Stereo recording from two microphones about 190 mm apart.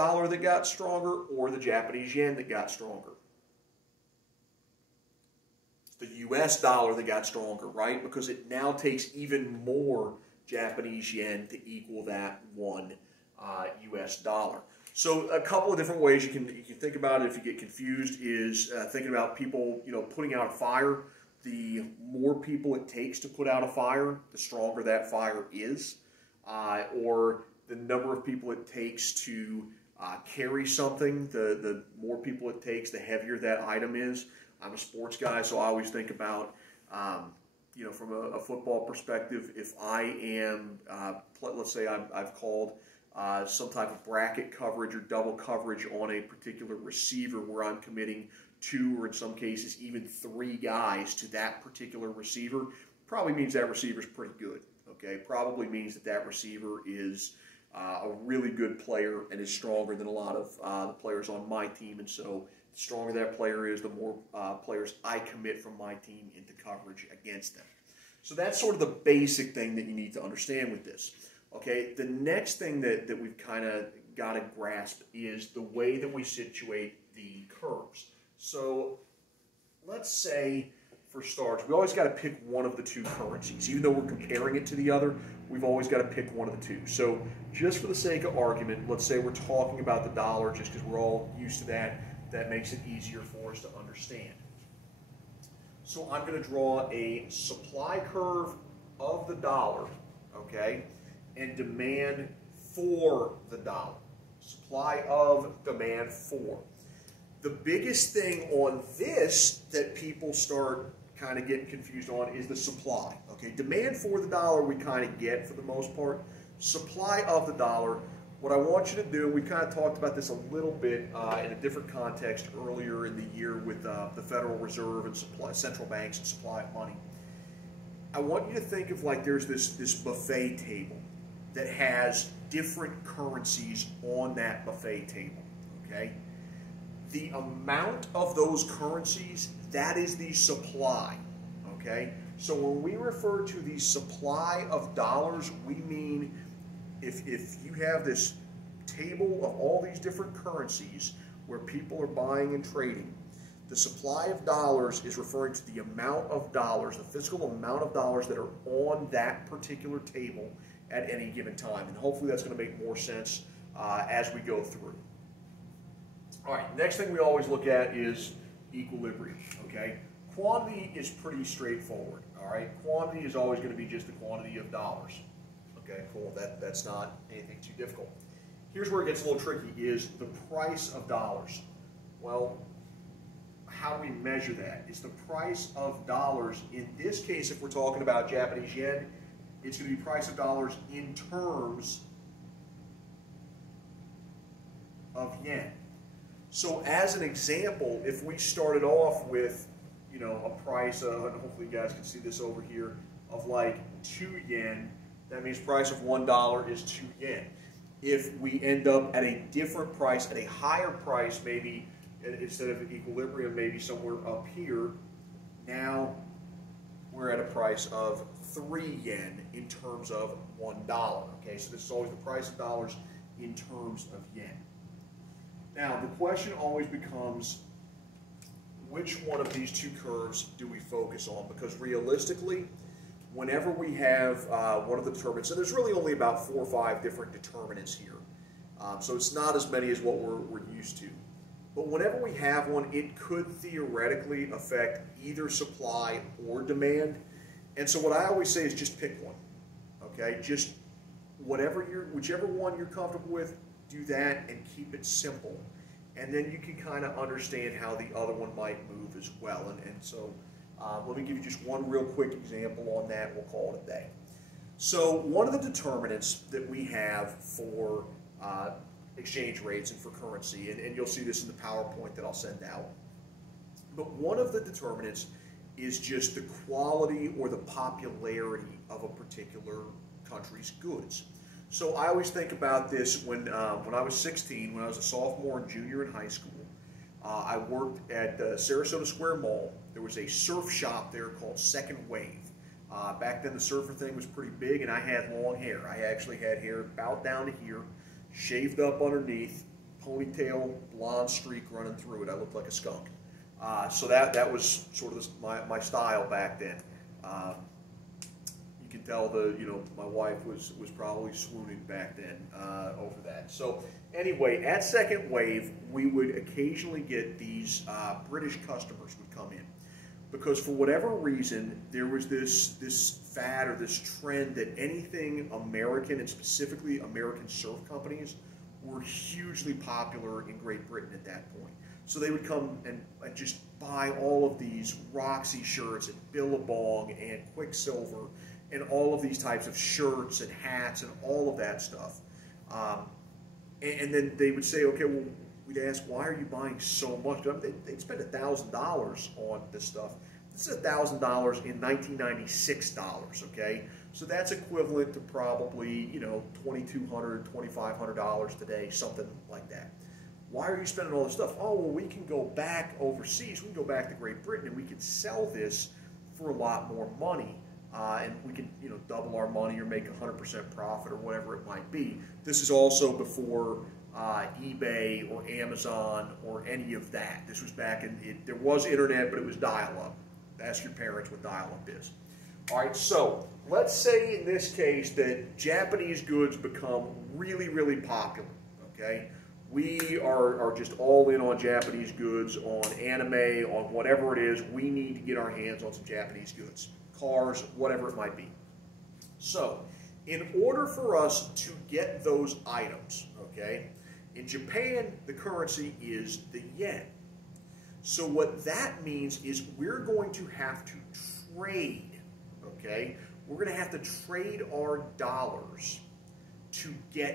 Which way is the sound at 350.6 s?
10° right (ahead or behind).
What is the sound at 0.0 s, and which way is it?
Speech, 15° right (ahead or behind).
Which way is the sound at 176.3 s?
15° right (ahead or behind).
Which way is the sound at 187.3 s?
15° right (ahead or behind).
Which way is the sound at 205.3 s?
15° right (ahead or behind).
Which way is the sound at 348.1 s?
10° right (ahead or behind).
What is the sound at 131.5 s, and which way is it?
A man's voice, 10° right (ahead or behind).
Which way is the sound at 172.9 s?
10° right (ahead or behind).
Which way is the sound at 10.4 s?
15° right (ahead or behind).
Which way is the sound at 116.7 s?
10° right (ahead or behind).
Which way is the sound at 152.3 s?
20° right (ahead or behind).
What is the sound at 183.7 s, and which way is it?
A man's voice, 15° right (ahead or behind).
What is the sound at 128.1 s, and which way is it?
A man's voice, 10° right (ahead or behind).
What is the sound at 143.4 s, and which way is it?
A man's voice, 20° right (ahead or behind).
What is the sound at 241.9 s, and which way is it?
Speech, 15° right (ahead or behind).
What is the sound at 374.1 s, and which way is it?
A man's voice, 10° right (ahead or behind).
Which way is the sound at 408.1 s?
15° right (ahead or behind).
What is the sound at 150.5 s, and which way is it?
Speech, 10° right (ahead or behind).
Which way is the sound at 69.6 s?
15° right (ahead or behind).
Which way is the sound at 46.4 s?
10° right (ahead or behind).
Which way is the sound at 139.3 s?
10° right (ahead or behind).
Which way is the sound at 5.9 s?
15° right (ahead or behind).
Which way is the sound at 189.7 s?
10° right (ahead or behind).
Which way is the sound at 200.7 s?
10° right (ahead or behind).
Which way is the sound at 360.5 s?
15° right (ahead or behind).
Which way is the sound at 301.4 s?
15° right (ahead or behind).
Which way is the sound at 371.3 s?
10° right (ahead or behind).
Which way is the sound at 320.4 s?
10° right (ahead or behind).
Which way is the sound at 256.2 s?
10° right (ahead or behind).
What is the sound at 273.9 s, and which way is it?
A man's voice, 10° right (ahead or behind).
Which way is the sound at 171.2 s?
10° right (ahead or behind).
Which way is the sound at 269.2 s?
15° right (ahead or behind).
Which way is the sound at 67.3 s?
15° right (ahead or behind).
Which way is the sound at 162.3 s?
10° right (ahead or behind).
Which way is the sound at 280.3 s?
15° right (ahead or behind).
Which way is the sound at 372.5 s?
15° right (ahead or behind).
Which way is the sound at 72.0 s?
15° right (ahead or behind).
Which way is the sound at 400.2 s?
10° right (ahead or behind).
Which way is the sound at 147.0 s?
15° right (ahead or behind).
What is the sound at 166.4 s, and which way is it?
A man's voice, 10° right (ahead or behind).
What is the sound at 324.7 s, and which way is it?
Speech, 10° right (ahead or behind).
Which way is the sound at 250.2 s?
15° right (ahead or behind).